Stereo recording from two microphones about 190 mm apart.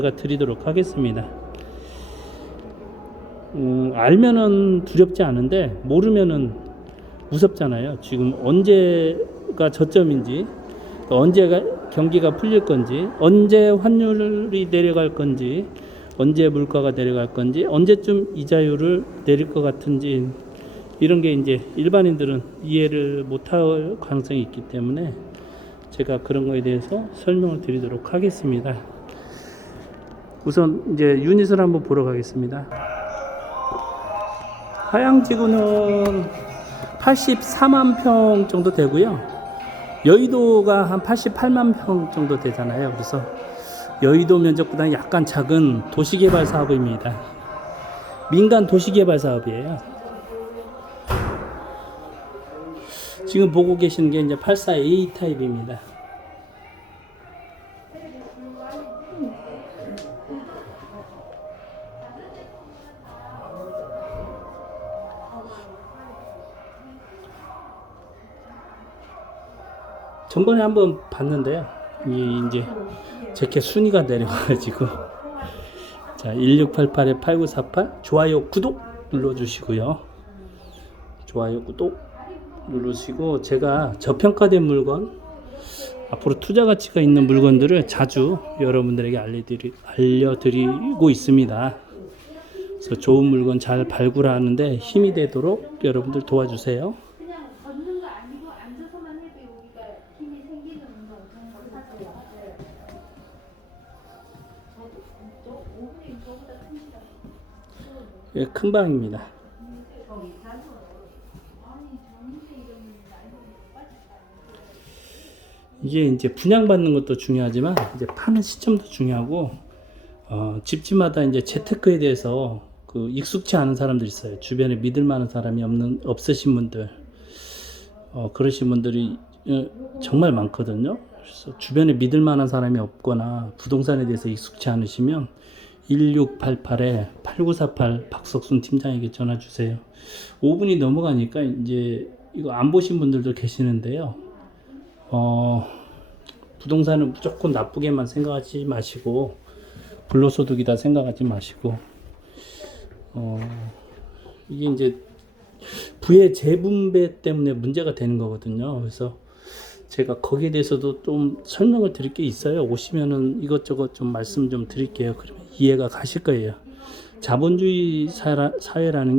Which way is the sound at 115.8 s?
40° right (ahead or behind).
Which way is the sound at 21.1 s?
40° right (ahead or behind).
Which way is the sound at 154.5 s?
25° right (ahead or behind).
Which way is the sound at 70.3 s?
25° right (ahead or behind).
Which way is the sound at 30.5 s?
15° right (ahead or behind).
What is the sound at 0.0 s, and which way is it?
A man's voice, 30° right (ahead or behind).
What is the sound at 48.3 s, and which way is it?
Speech, 25° right (ahead or behind).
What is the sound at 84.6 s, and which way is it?
Speech, 30° right (ahead or behind).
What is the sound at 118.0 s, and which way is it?
Speech, 20° right (ahead or behind).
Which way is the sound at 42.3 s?
20° right (ahead or behind).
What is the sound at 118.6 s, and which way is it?
Speech, 35° right (ahead or behind).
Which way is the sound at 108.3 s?
25° right (ahead or behind).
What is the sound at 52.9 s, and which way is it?
A man's voice, 25° right (ahead or behind).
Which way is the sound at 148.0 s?
25° right (ahead or behind).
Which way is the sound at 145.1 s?
30° right (ahead or behind).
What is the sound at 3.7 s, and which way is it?
A man's voice, 40° right (ahead or behind).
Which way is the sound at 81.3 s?
25° right (ahead or behind).